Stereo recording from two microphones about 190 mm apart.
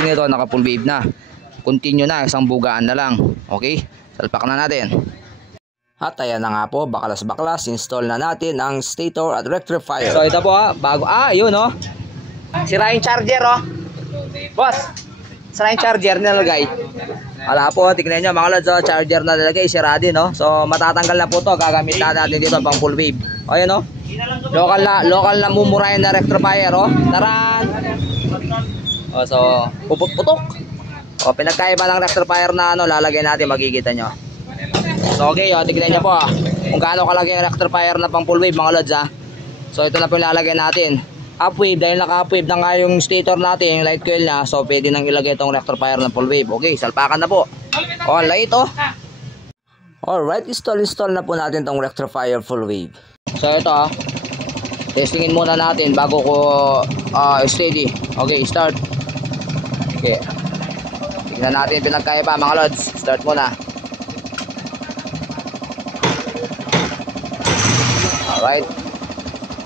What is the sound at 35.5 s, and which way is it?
A man's voice, 25° left (ahead or behind).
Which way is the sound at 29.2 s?
30° left (ahead or behind).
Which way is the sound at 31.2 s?
15° left (ahead or behind).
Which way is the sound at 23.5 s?
20° left (ahead or behind).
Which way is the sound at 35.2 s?
10° left (ahead or behind).